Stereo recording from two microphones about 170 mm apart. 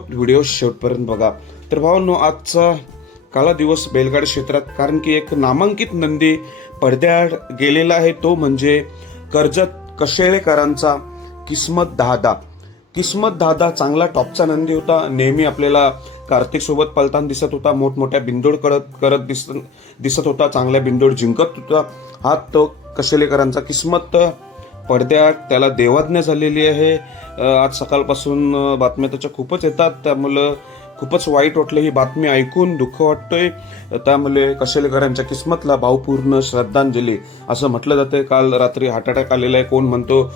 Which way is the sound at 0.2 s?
55° left (ahead or behind).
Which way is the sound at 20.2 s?
45° left (ahead or behind).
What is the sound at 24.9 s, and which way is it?
Speech, 45° left (ahead or behind).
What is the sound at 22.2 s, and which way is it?
Speech, 20° left (ahead or behind).